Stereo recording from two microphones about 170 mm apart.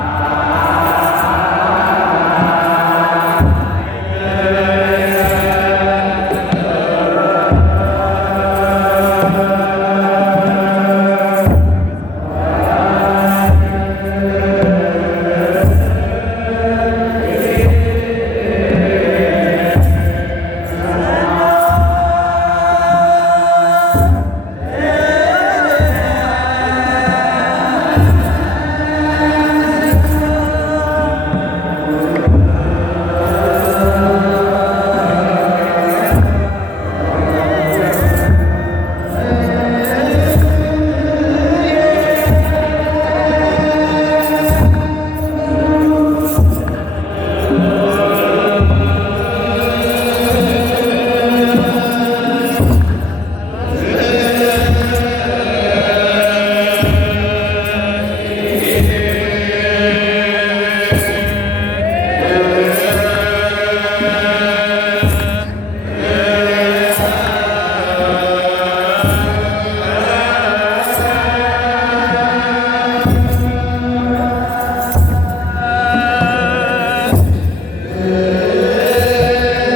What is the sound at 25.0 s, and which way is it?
Music, 90° right.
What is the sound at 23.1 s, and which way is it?
Chant, 90° right.